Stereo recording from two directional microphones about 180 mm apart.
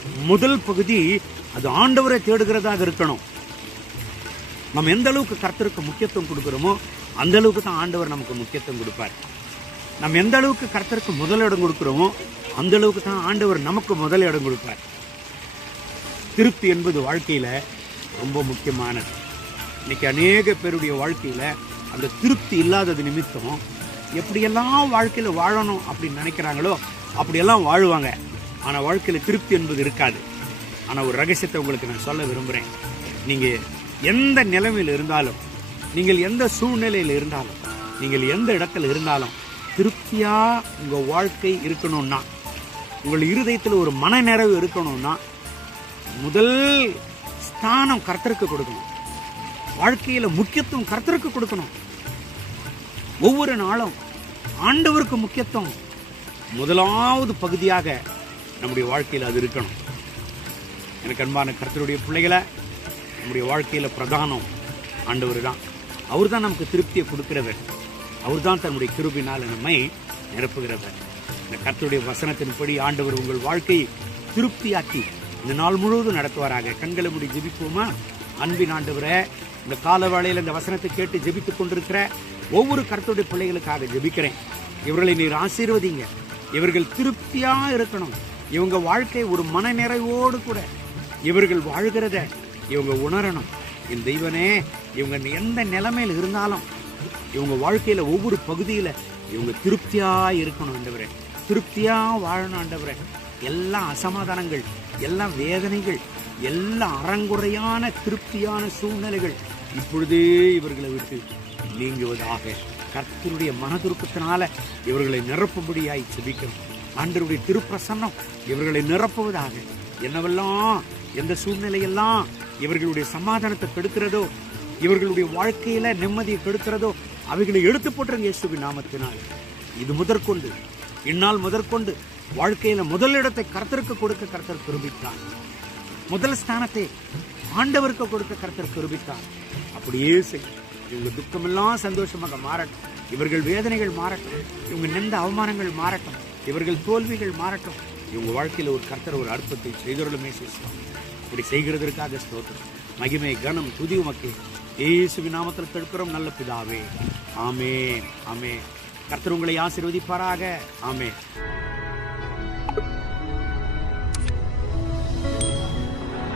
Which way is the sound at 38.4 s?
Centre (ahead or behind).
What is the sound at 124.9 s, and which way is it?
A man's voice, centre (ahead or behind).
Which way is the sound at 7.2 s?
5° left (ahead or behind).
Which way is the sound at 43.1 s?
5° right (ahead or behind).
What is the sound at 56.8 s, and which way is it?
Speech, 15° left (ahead or behind).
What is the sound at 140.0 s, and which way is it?
Speech, 15° left (ahead or behind).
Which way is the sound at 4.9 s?
10° left (ahead or behind).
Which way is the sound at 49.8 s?
5° left (ahead or behind).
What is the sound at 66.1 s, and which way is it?
Speech, 5° left (ahead or behind).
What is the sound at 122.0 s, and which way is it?
Speech, 15° left (ahead or behind).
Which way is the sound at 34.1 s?
5° right (ahead or behind).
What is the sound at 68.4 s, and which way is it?
Speech, 10° left (ahead or behind).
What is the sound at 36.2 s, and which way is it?
Speech, centre (ahead or behind).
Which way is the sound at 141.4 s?
15° left (ahead or behind).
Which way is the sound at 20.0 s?
Centre (ahead or behind).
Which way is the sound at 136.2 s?
5° left (ahead or behind).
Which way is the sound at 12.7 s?
15° left (ahead or behind).